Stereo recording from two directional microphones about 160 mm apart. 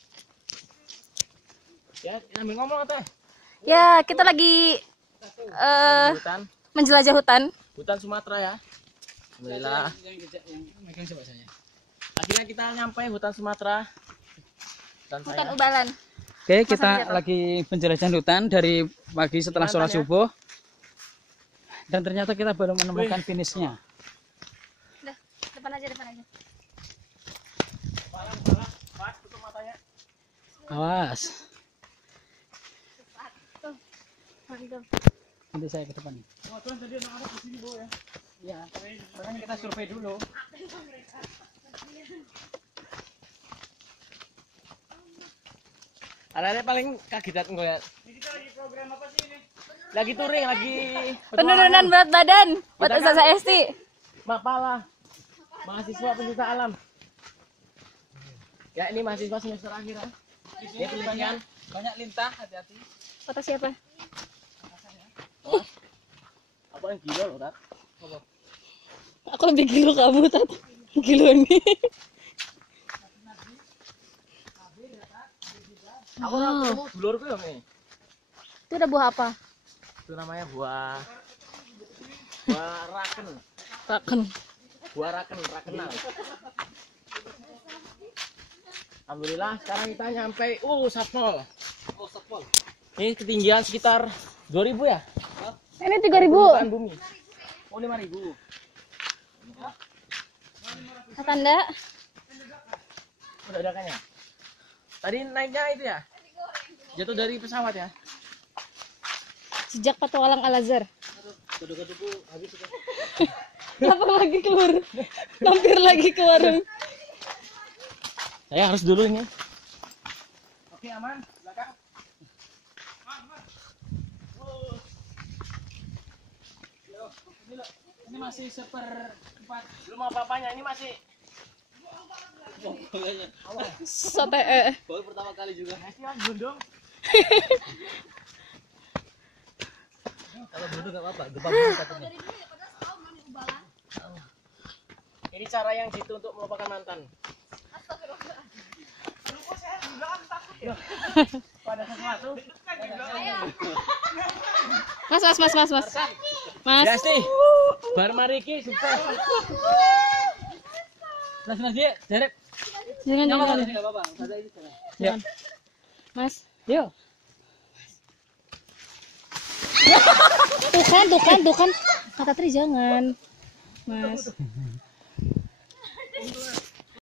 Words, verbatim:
Ya, sambil ngomong Teh. Ya, kita lagi uh, hutan. menjelajah hutan. Hutan Sumatera ya. Alhamdulillah. Akhirnya kita nyampe hutan Sumatera. Hutan, hutan Ubalan. Oke, kita Masa lagi penjelajahan hutan dari pagi setelah sholat ya. subuh. Dan ternyata kita baru menemukan finishnya. Udah, depan aja, depan aja. Palang, palang, pas, tutup matanya. Awas. Nanti saya ke depan. Oh, tuan tadi anak-anak di sini, Bu ya. Iya, makanya kita survei dulu. Ada paling kaget ngeliat. Ini kita lagi program apa sih ini? Lagi touring, lagi penurunan berat badan buat Ustazah Esti. Mapala. Mahasiswa pencinta alam. Ya, ini mahasiswa semester akhir ya. Ini penelitian banyak lintah, hati-hati. Foto siapa? Oh. Apa yang gila loh, Tat? Apa? Aku lebih gila kamu, Tat. Gila ini. Aku oh. ketemu dulurku ya, nih. Itu ada buah apa? Itu namanya buah buah raken. Raken. Buah raken, rakenal. Alhamdulillah, sekarang kita nyampe uh Sapol. Oh, Sapol. Ini ketinggian sekitar dua ribu ya? Hah? Ini tiga ribu. Bumi. Oh, lima ribu. Tanda. Udah ada kayaknya. Tadi naiknya itu ya? Jatuh dari pesawat ya? Sejak petualang Al-Azhar. Gado-gadoku habis itu. Kenapa lagi keluar? Mampir lagi ke warung. Saya harus dulu ini. Oke, aman. Belakang. Ini masih seperempat. Belum apa-apanya, ini masih sate eh. Baru pertama kali juga. Esti kan gundung. Kalau gundung enggak apa-apa, gempa bumi katanya. Ini cara yang jitu untuk melupakan mantan. Astagfirullah. Lu kok saya bilang takut ya? Pada sesuatu. Mas, mas, mas, mas, mas. Mas. Ya sih. Bar mariki sukses. Mas, mas dia, derek. Jangan, jangan. Enggak apa-apa, Ustazah ini jangan. Ya. Mas, yuk. Tuh kan, tuh kan, tuh kan. Kata Tri jangan. Mas.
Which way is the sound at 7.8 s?
30° left (ahead or behind).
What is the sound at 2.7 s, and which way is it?
Speech, 35° left (ahead or behind).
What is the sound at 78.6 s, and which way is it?
Speech, 20° left (ahead or behind).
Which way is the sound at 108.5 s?
10° left (ahead or behind).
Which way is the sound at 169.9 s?
25° left (ahead or behind).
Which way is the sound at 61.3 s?
30° right (ahead or behind).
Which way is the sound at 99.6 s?
Centre (ahead or behind).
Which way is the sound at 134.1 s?
45° left (ahead or behind).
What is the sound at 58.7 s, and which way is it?
Speech, 15° right (ahead or behind).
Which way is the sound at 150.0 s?
5° left (ahead or behind).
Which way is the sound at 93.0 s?
30° left (ahead or behind).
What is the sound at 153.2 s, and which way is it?
Speech, 15° left (ahead or behind).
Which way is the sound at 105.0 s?
15° right (ahead or behind).